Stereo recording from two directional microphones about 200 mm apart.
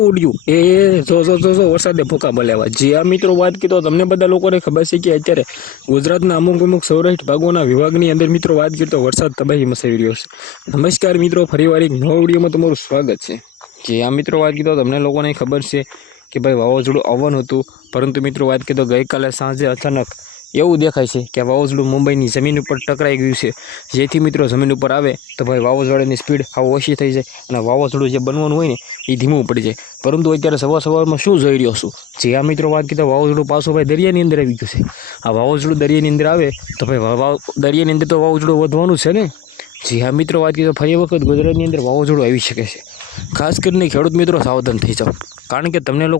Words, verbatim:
ઉડ્યું એ જો જો જો વરસાદે ભૂકા બોલાવ્યા. જે આ મિત્રો વાત કીધો તમને બધા લોકોને ખબર છે કે અત્યારે ગુજરાતના અમુક અમુક સૌરાષ્ટ્ર ભાગોના વિભાગની અંદર મિત્રો વાત કરતો વરસાદ તબાહી મચાવી રહ્યો છે. નમસ્કાર મિત્રો, ફરીવાર એક નવા વિડીયોમાં તમારું સ્વાગત છે. જે આ મિત્રો વાત કીધો તમને લોકોને ખબર છે કે ભાઈ વાવાઝોડું આવવાનું હતું, પરંતુ મિત્રો વાત કીધો ગઈકાલે સાંજે અચાનક એવું દેખાય છે કે વાવાઝોડું મુંબઈની જમીન ઉપર ટકરાઈ ગયું છે, જેથી મિત્રો જમીન ઉપર આવે તો ભાઈ વાવાઝોડાની સ્પીડ હાવ ઓછી થઈ જાય અને વાવાઝોડું જે બનવાનું હોય ને એ ધીમું પડી જાય. પરંતુ અત્યારે સવાર સવારમાં શું જોઈ રહ્યો છું, જે આ મિત્રો વાત કીધો વાવાઝોડું પાછું ભાઈ દરિયાની અંદર આવી ગયું છે. આ વાવાઝોડું દરિયાની અંદર આવે તો ભાઈ દરિયાની અંદર તો વાવાઝોડું વધવાનું છે ને. જે આ મિત્રો વાત કીધો ફરી વખત ગુજરાતની અંદર વાવાઝોડું આવી શકે છે. ખાસ કરીને ખેડૂત મિત્રો સાવધાન થઈ જાઓ, કારણ કે તમને લોકો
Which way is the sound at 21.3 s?
45° left (ahead or behind).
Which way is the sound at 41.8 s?
55° left (ahead or behind).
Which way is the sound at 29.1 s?
40° left (ahead or behind).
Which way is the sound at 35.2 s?
55° left (ahead or behind).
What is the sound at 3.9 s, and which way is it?
A man's voice, 40° left (ahead or behind).